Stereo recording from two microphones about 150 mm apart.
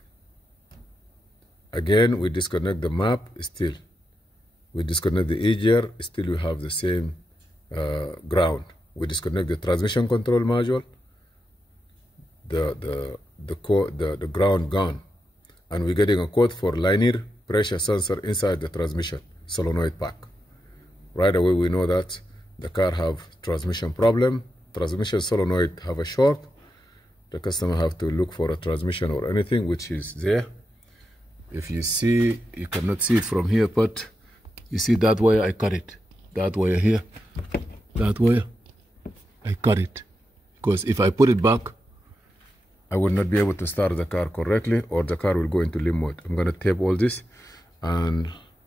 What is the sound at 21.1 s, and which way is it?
Speech, 30° left (ahead or behind).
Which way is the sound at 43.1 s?
Centre (ahead or behind).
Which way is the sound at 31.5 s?
20° right (ahead or behind).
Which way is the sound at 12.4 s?
35° left (ahead or behind).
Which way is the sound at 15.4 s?
30° left (ahead or behind).